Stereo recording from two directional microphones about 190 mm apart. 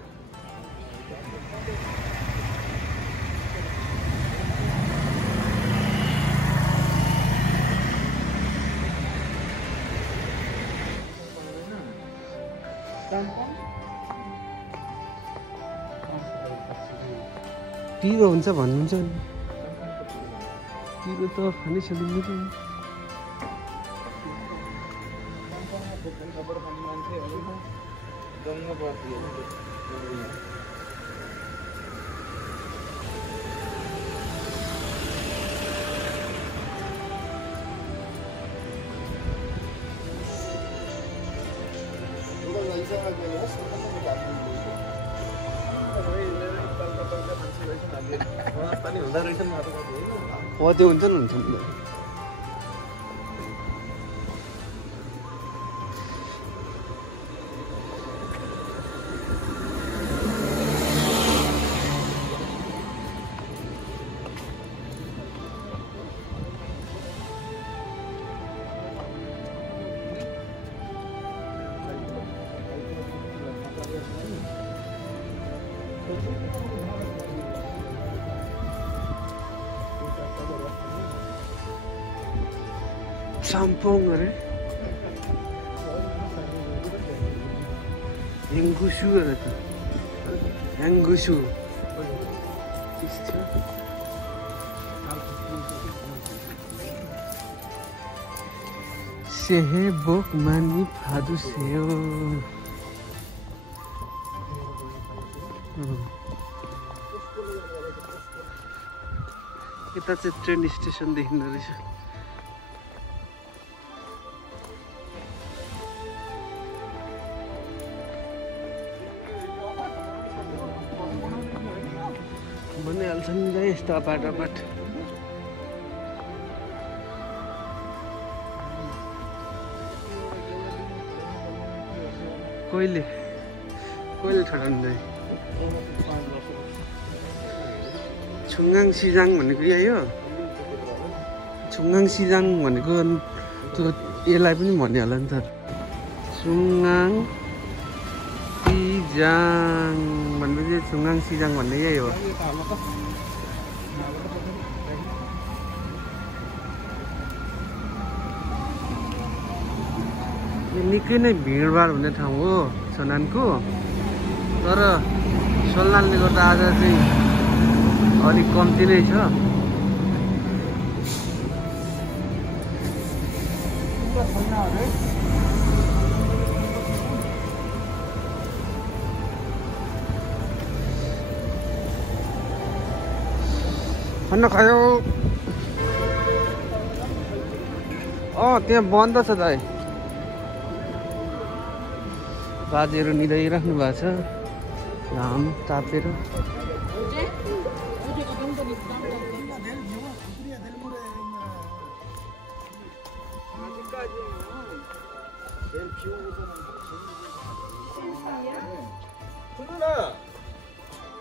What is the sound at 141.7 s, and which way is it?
Speech, 15° right (ahead or behind).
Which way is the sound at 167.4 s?
15° left (ahead or behind).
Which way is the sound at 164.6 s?
20° right (ahead or behind).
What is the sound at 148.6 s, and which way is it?
Music, 10° right (ahead or behind).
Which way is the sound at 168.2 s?
15° right (ahead or behind).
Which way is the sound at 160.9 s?
15° right (ahead or behind).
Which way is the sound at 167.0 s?
Centre (ahead or behind).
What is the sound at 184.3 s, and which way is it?
Speech, 20° right (ahead or behind).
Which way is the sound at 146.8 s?
5° right (ahead or behind).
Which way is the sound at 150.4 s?
15° right (ahead or behind).